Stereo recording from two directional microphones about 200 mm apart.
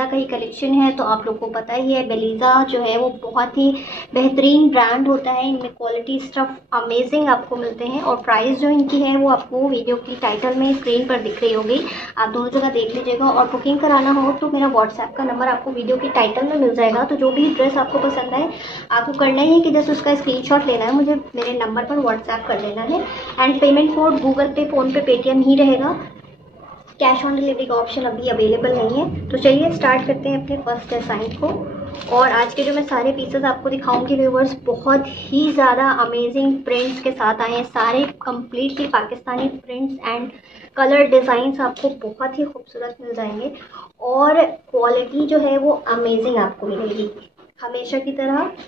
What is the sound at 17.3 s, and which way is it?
A woman's voice, 25° left (ahead or behind).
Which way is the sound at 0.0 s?
10° left (ahead or behind).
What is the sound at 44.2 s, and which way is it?
A woman's voice, 10° left (ahead or behind).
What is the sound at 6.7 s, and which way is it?
A woman's voice, 5° left (ahead or behind).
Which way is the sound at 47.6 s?
20° left (ahead or behind).